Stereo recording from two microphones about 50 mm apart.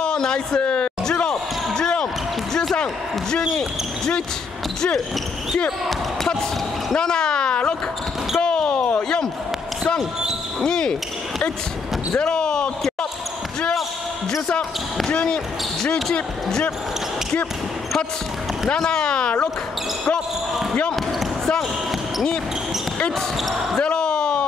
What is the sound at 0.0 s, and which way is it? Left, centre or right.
Speech, centre.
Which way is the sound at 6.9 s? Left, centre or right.
Centre.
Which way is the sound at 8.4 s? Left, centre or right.
Left.